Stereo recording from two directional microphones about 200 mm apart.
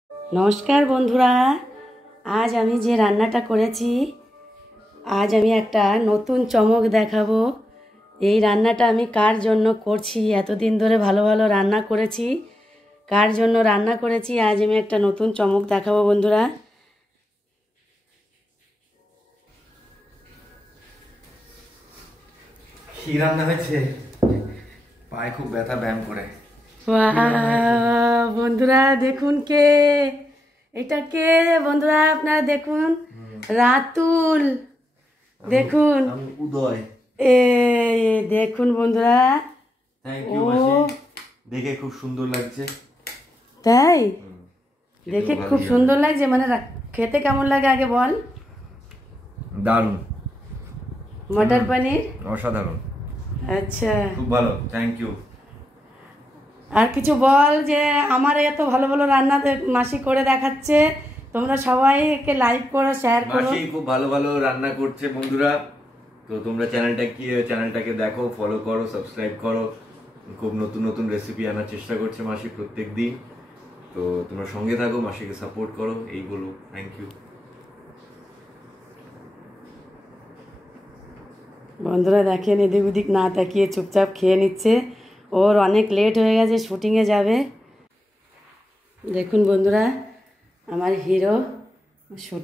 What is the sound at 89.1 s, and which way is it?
Speech, 5° right (ahead or behind).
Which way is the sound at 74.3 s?
Centre (ahead or behind).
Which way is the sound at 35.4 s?
Centre (ahead or behind).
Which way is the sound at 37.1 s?
5° left (ahead or behind).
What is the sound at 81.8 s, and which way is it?
Speech, centre (ahead or behind).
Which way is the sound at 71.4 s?
5° right (ahead or behind).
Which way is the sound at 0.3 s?
Centre (ahead or behind).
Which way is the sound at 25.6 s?
5° left (ahead or behind).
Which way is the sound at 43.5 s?
15° left (ahead or behind).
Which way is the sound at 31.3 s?
Centre (ahead or behind).